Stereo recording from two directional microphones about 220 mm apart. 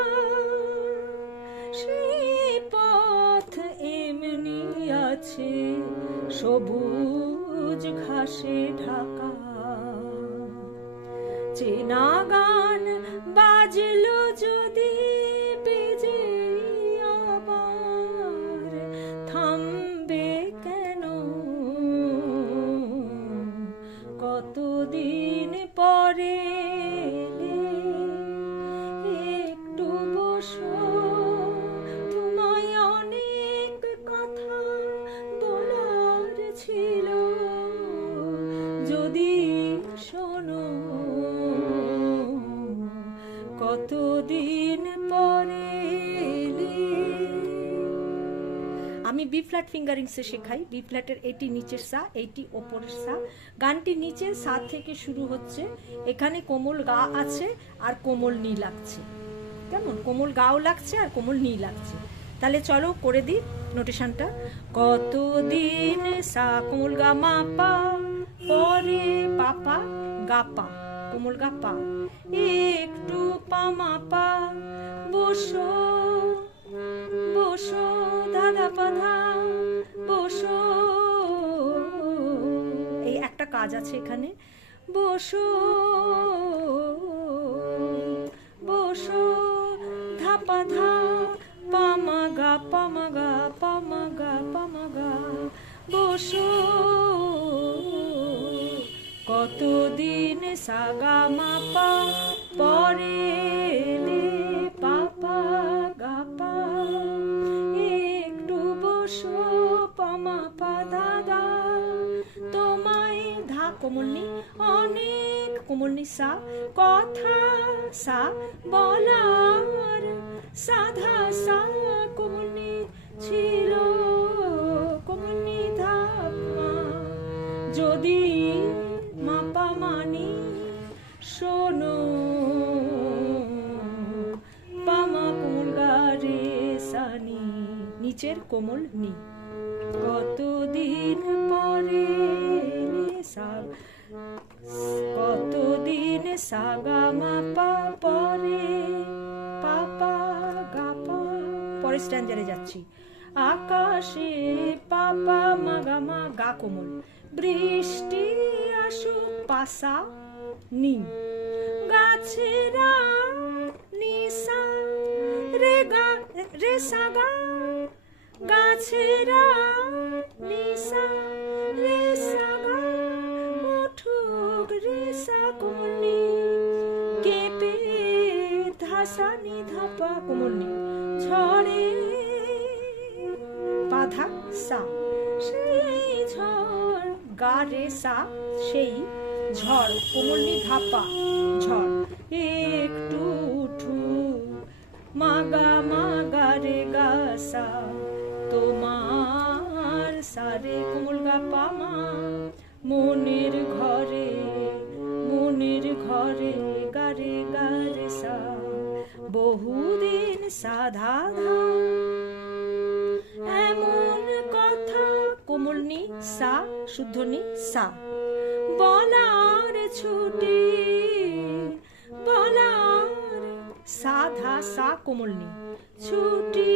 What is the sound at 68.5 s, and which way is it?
Music, 50° right (ahead or behind).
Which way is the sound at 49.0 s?
55° right (ahead or behind).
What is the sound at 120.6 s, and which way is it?
Music, 55° right (ahead or behind).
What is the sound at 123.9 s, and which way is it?
Speech, 50° right (ahead or behind).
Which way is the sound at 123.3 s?
55° right (ahead or behind).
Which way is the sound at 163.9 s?
55° right (ahead or behind).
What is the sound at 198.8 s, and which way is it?
Music, 55° right (ahead or behind).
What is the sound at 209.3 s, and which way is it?
Mantra, 55° right (ahead or behind).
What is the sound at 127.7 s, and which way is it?
Music, 50° right (ahead or behind).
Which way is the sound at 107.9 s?
55° right (ahead or behind).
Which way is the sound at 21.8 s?
50° right (ahead or behind).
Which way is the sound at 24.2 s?
50° right (ahead or behind).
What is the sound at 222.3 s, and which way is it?
Music, 55° right (ahead or behind).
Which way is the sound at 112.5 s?
55° right (ahead or behind).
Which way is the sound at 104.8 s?
55° right (ahead or behind).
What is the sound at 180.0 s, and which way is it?
Music, 55° right (ahead or behind).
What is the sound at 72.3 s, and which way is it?
Music, 55° right (ahead or behind).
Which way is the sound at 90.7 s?
55° right (ahead or behind).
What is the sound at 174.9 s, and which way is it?
A capella, 55° right (ahead or behind).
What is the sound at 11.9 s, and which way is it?
Music, 50° right (ahead or behind).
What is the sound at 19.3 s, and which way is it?
Music, 50° right (ahead or behind).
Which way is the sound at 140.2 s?
55° right (ahead or behind).